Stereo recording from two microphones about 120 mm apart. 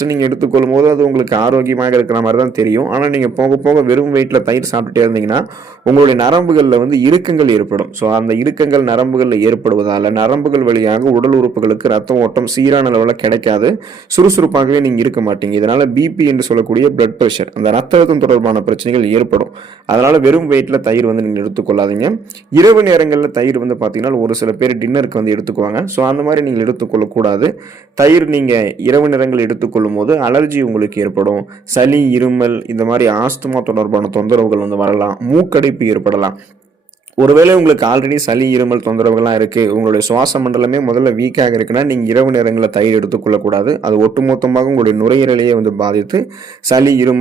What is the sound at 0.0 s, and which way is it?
A man's voice, 30° right (ahead or behind).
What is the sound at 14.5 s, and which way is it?
A man's voice, 35° right (ahead or behind).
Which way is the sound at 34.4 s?
15° right (ahead or behind).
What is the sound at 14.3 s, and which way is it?
Speech, 25° right (ahead or behind).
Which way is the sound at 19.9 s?
30° right (ahead or behind).